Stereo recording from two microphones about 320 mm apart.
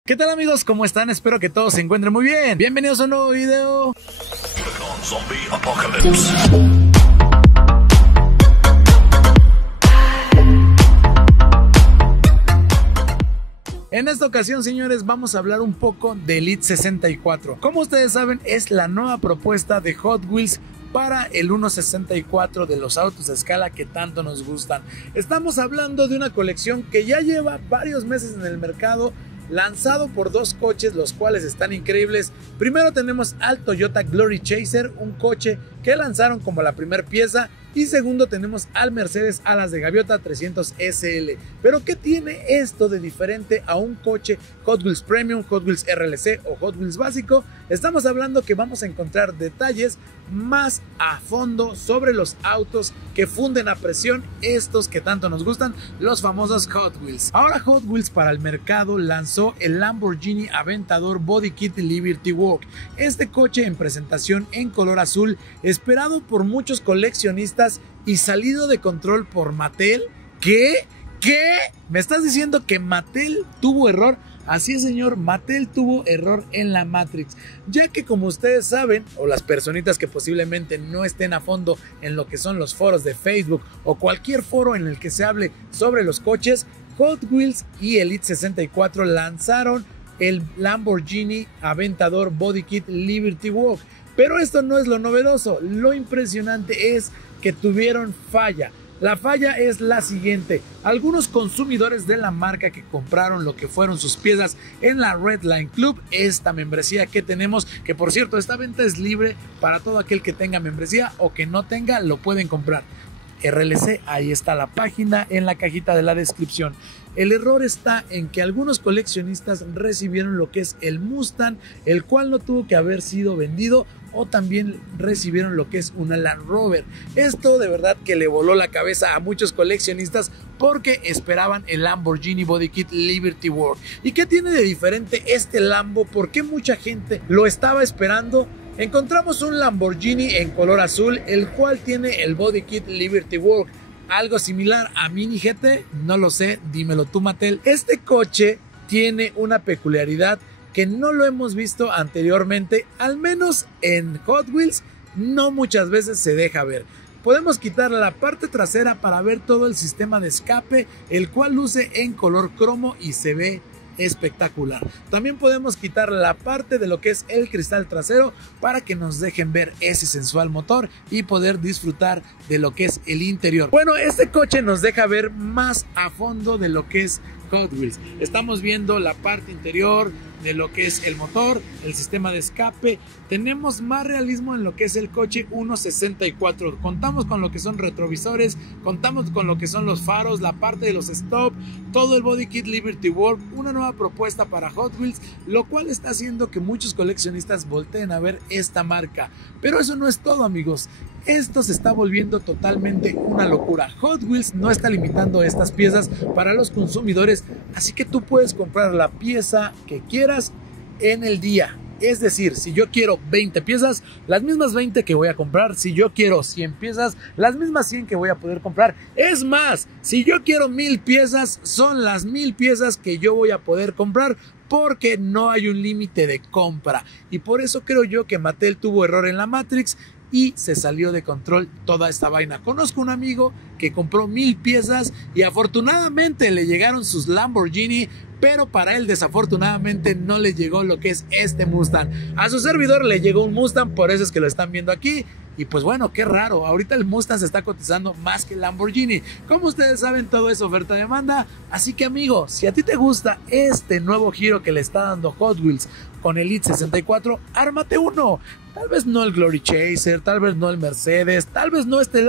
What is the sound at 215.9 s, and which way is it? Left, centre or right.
Speech, right.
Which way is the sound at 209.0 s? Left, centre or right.
Right.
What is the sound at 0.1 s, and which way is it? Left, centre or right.
Speech, right.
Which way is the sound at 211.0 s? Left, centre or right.
Right.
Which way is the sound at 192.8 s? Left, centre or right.
Right.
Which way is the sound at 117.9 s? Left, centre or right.
Right.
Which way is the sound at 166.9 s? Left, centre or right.
Right.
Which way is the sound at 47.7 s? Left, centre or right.
Right.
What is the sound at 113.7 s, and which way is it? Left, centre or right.
Speech, right.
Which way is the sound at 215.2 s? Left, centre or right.
Right.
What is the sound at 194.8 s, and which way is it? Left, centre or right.
Speech, right.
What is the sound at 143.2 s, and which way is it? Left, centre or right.
Speech, right.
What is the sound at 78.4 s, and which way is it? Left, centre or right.
Speech, right.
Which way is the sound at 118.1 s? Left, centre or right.
Right.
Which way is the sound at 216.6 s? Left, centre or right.
Centre.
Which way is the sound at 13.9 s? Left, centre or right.
Right.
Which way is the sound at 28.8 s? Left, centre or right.
Right.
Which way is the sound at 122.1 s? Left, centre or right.
Right.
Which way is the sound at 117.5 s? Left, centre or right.
Right.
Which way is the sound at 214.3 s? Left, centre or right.
Centre.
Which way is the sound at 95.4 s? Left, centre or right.
Right.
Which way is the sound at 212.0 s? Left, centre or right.
Right.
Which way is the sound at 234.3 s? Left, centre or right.
Right.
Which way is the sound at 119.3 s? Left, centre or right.
Right.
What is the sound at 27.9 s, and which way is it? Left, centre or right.
A man's voice, right.